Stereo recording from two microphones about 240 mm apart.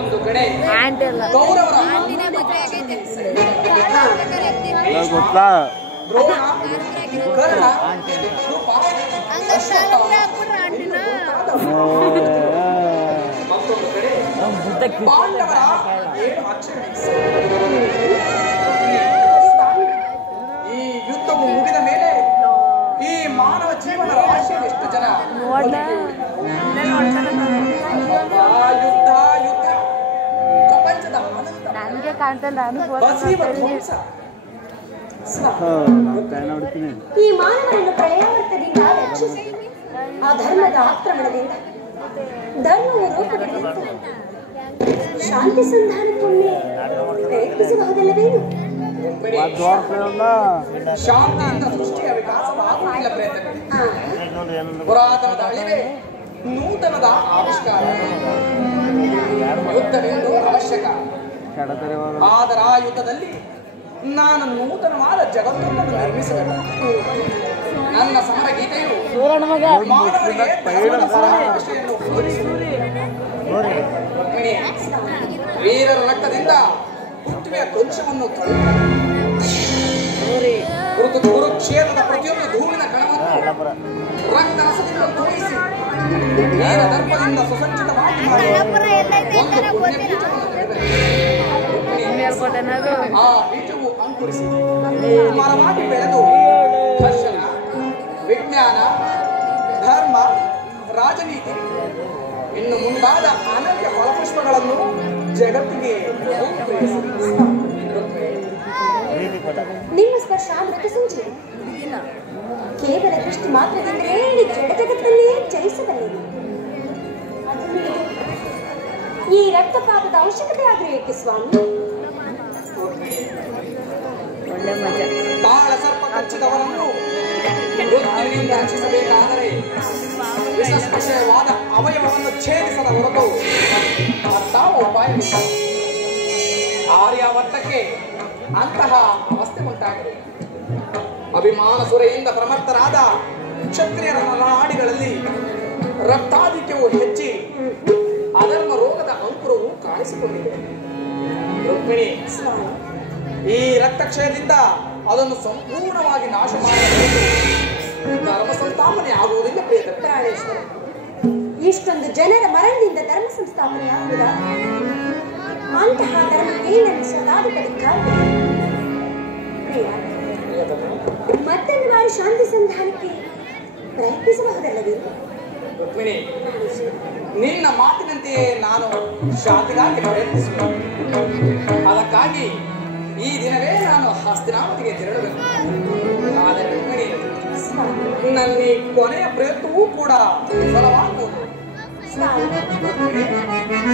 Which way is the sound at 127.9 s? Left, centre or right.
Right.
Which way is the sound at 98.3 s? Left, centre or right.
Right.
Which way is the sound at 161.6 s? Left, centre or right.
Right.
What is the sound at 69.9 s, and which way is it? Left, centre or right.
Speech, right.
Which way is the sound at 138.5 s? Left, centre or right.
Right.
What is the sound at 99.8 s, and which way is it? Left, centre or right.
Music, right.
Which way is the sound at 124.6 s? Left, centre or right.
Right.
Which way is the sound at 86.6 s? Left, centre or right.
Right.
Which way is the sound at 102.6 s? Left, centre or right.
Right.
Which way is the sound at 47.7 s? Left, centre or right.
Right.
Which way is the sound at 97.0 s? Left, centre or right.
Right.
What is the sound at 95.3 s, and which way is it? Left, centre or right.
Speech, right.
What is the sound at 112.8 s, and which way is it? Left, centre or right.
Speech, right.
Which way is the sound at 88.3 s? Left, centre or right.
Left.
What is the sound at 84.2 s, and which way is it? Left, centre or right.
Speech, right.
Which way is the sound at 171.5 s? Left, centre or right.
Right.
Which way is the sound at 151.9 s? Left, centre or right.
Right.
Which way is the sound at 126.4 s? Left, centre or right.
Right.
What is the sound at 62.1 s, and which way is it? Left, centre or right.
Speech, right.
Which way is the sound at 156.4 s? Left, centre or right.
Right.